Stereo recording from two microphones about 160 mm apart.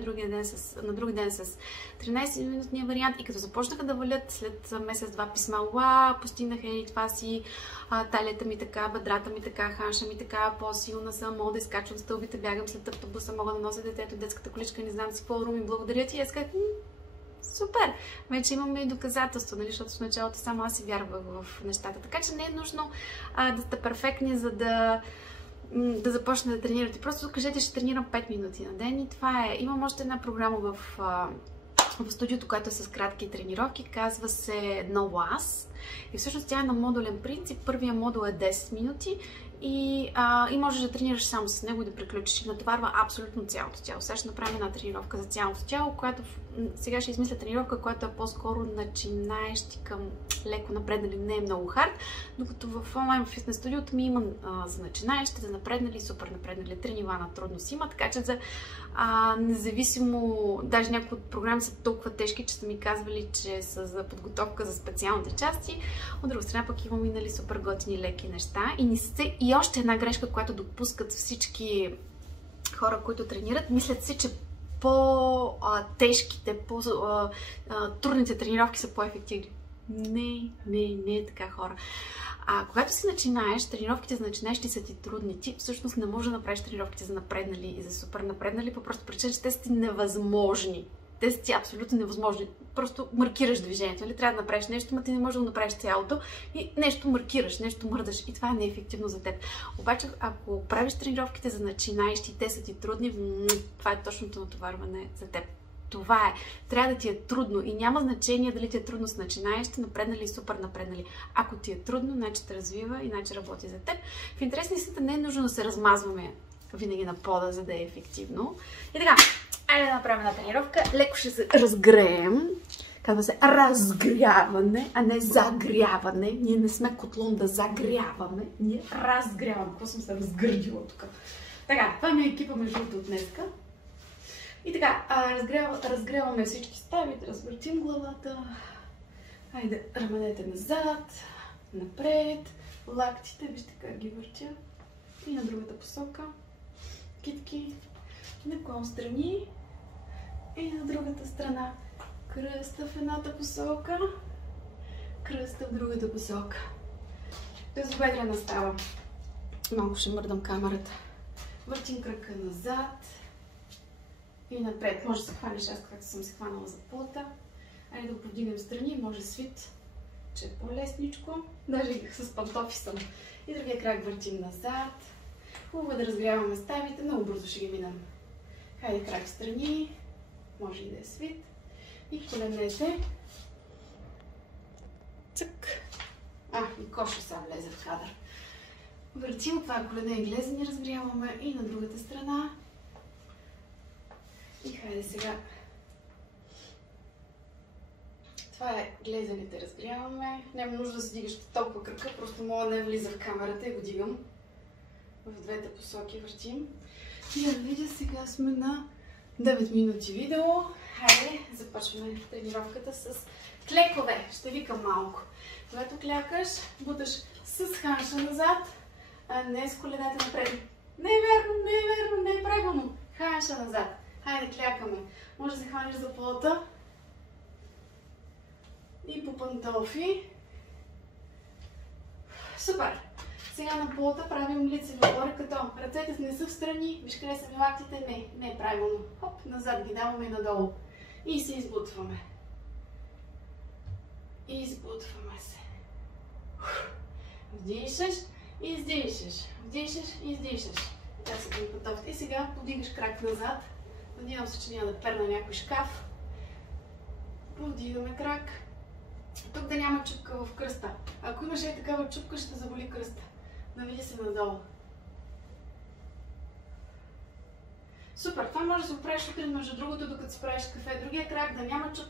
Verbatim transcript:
другия ден с, на друг ден с тринайсет минутния вариант и като започнаха да валят след месец-два писма, уа, постигнах и това си, а, талията ми така, бедрата ми така, ханша ми така, по-силна съм, мога да изкачвам стълбите, бягам след автобуса, мога да нося детето, детската количка, не знам си какво, Руми, благодаря ти. И аз казах, супер! Вече имаме и доказателство, нали, защото в началото само аз си вярвах в нещата. Така че не е нужно а, да сте перфектни, за да да започне да тренирате. Просто кажете, ще тренирам пет минути на ден и това е. Имам още една програма в, в студиото, която е с кратки тренировки. Казва се No Last. И всъщност тя е на модулен принцип. Първия модул е десет минути и, а, и можеш да тренираш само с него и да приключиш. И натоварва абсолютно цялото тяло. Сега ще направим една тренировка за цялото тяло, която сега ще измисля тренировка, която е по-скоро начинаещи към леко напреднали, не е много хард, докато в онлайн фитнес студиото ми има а, за начинаещи, за напреднали и супер напреднали. Три нива на трудност има, така че за а, независимо, даже някои от програми са толкова тежки, че са ми казвали, че са за подготовка за специалните части. От друга страна пък имам и нали, супер готини леки неща. И, не се... и още една грешка, която допускат всички хора, които тренират, мислят си, че по-тежките, по-трудните тренировки са по-ефективни. Не, не, не е така, хора. А когато си начинаеш, тренировките за начинаещи са ти трудни. Ти всъщност не можеш да направиш тренировките за напреднали и за супер напреднали, по просто причина, че те са ти невъзможни. Те са ти абсолютно невъзможни. Просто маркираш движението. Нали? Трябва да направиш нещо, но ти не можеш да го направиш цялото и нещо маркираш, нещо мърдаш и това е неефективно за теб. Обаче, ако правиш тренировките за начинаещи и те са ти трудни, това е точното натоварване за теб. Това е. Трябва да ти е трудно и няма значение дали ти е трудно с начинаещи, напреднали и супер напреднали. Ако ти е трудно, значи те развива и значи работи за теб. В интерес на истината не е нужно да се размазваме винаги на пода, за да е ефективно. И така, айде да направим една тренировка. Леко ще се разгреем. Казва се разгряване, а не загряване. Ние не сме котлон да загряваме. Ние разгряваме. Какво съм се разгърдила тук? Така, това ми е екипа между от днеска. И така, разгрява, разгряваме всички стави, да развъртим главата. Айде, раменете назад, напред, лактите, вижте как ги въртя. И на другата посока. Китки, наклон страни. И на другата страна. Кръста в едната посока, кръста в другата посока. Безобедрена става. Малко ще мърдам камерата. Въртим кръка назад. И напред. Може да се хванеш аз, както съм се хванала за пота. Айде да го повдигнем страни. Може свит, че е по-лесничко. Даже с пантофи съм. И другия крак въртим назад. Хубаво да разгряваме ставите. Много бързо ще ги минем. Хайде крак в страни. Може и да е свит. И коленете. Цък. А, и коша са влезе в кадър. Въртим това колене и глезени разгряваме и на другата страна. И хайде сега. Това е глезените разгряваме. Няма нужда да се дигаш толкова кръка, просто мога да не влиза в камерата и го дигам. В двете посоки въртим. И да видя, сега сме на девет минути видео. Хайде, започваме тренировката с клекове. Ще викам малко. Когато клякаш, буташ с ханша назад, а не с коленете напред. Не е верно, не е верно, не е правилно. Ханша назад. Хайде, клякаме. Може да се хванеш за пота. И по пантофи. Супер! Сега на пота правим лицеви опори, като ръцете не са в страни. Виж къде са ми лактите? Не, не е правилно. Хоп, назад ги даваме и надолу. И се избутваме. Избутваме се. Вдишаш и издишаш. Вдишаш и издишаш. Така се ги пантофите. И сега подигаш крак назад. Надявам се, че няма да перна някой шкаф. Повдигаме крак. Тук да няма чупка в кръста. Ако имаш и такава чупка, ще заболи кръста. Навиди се надолу. Супер! Това може да се оправиш утре, между другото, докато си правиш кафе. Другия крак да няма чупка.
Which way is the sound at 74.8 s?
5° left (ahead or behind).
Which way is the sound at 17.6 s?
10° left (ahead or behind).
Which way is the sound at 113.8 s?
10° left (ahead or behind).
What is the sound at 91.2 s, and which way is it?
Speech, 10° left (ahead or behind).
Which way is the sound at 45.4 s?
10° left (ahead or behind).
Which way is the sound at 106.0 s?
10° left (ahead or behind).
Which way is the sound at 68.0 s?
5° left (ahead or behind).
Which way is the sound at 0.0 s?
10° left (ahead or behind).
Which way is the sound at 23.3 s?
5° left (ahead or behind).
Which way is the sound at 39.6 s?
10° left (ahead or behind).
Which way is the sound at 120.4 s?
5° left (ahead or behind).